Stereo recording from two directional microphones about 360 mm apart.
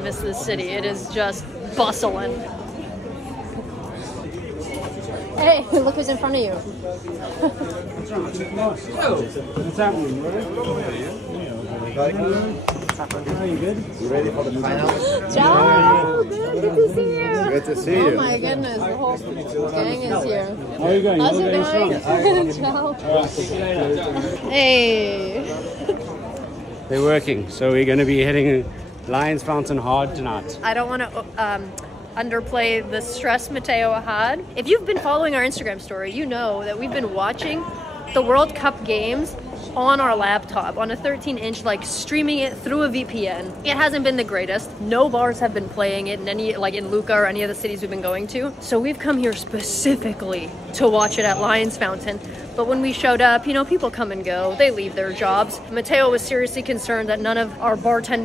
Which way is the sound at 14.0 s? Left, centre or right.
Centre.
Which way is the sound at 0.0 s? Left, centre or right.
Centre.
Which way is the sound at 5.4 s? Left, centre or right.
Centre.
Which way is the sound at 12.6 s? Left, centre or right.
Centre.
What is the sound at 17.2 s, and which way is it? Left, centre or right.
Speech, centre.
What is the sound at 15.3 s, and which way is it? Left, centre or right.
Speech, centre.